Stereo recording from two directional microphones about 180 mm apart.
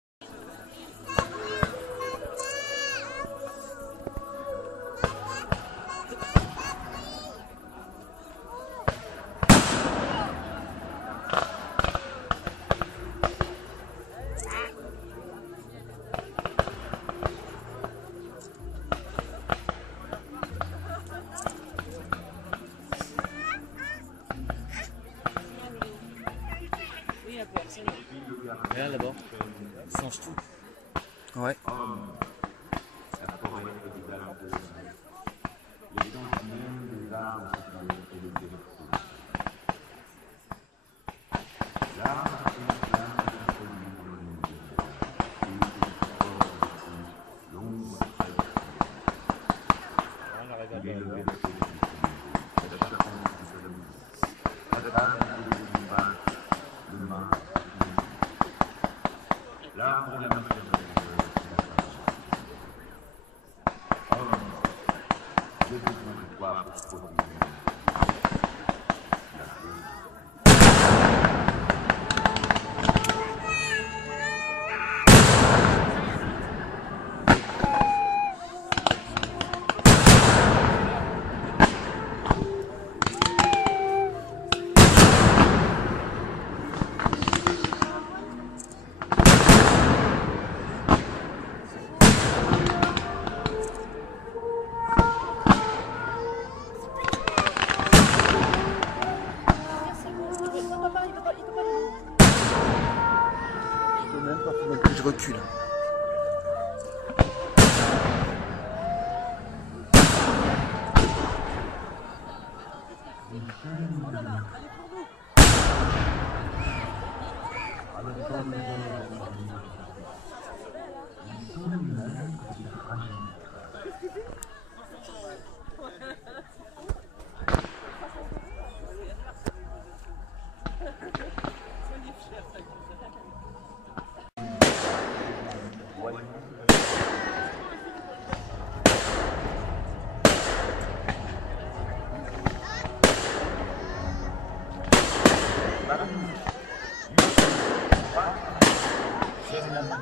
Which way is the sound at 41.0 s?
25° right (ahead or behind).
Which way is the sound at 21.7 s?
30° right (ahead or behind).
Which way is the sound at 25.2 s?
25° right (ahead or behind).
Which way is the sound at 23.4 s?
15° left (ahead or behind).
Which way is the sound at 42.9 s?
25° right (ahead or behind).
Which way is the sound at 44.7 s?
40° right (ahead or behind).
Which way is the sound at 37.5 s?
25° right (ahead or behind).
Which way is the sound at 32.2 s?
25° right (ahead or behind).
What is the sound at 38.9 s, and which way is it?
Fireworks, 25° right (ahead or behind).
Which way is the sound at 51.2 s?
30° right (ahead or behind).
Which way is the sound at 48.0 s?
30° right (ahead or behind).